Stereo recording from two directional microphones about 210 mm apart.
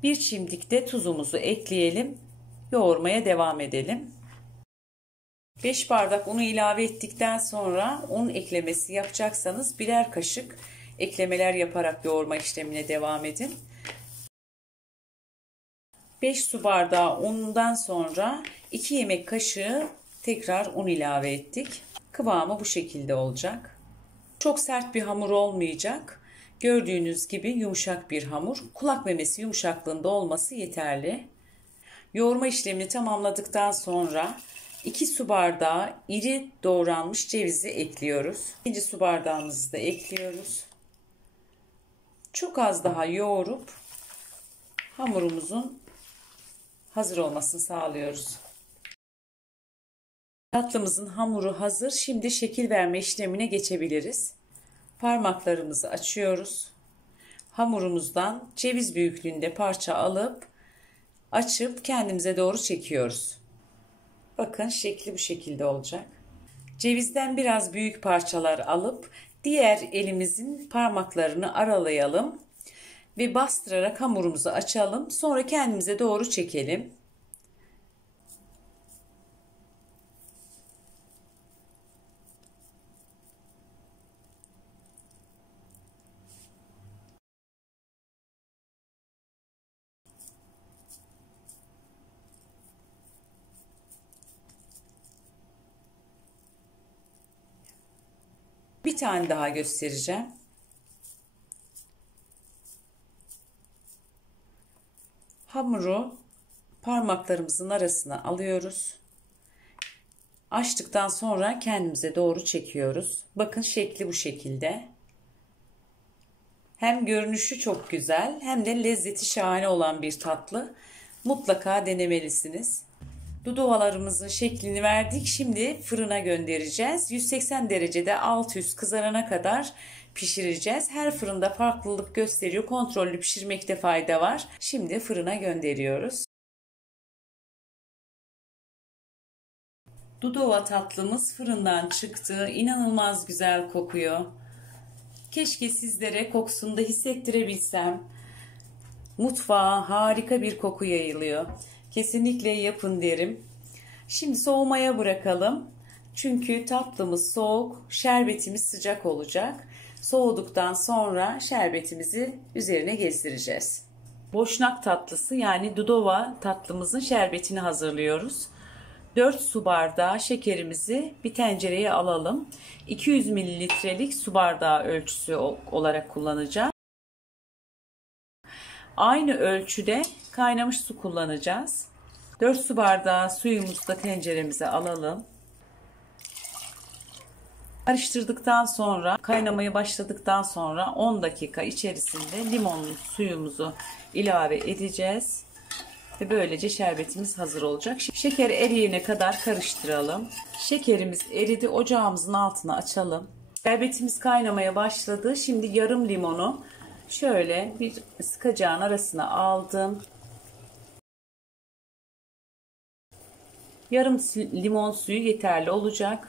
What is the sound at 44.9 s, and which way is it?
A woman's voice, centre (ahead or behind).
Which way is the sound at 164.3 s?
5° right (ahead or behind).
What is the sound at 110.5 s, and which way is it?
Speech, centre (ahead or behind).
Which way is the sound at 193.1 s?
5° right (ahead or behind).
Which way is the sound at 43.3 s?
Centre (ahead or behind).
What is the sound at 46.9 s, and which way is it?
A woman's voice, centre (ahead or behind).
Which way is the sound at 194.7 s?
5° right (ahead or behind).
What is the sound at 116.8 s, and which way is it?
Speech, centre (ahead or behind).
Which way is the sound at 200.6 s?
20° right (ahead or behind).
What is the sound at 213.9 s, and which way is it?
Speech, 5° right (ahead or behind).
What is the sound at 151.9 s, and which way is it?
Speech, 15° left (ahead or behind).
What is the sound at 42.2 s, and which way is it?
Speech, centre (ahead or behind).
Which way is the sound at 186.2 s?
25° left (ahead or behind).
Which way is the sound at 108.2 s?
Centre (ahead or behind).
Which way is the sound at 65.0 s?
Centre (ahead or behind).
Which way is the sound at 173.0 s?
Centre (ahead or behind).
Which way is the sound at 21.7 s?
Centre (ahead or behind).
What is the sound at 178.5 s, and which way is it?
Speech, centre (ahead or behind).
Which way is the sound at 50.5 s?
Centre (ahead or behind).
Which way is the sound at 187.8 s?
Centre (ahead or behind).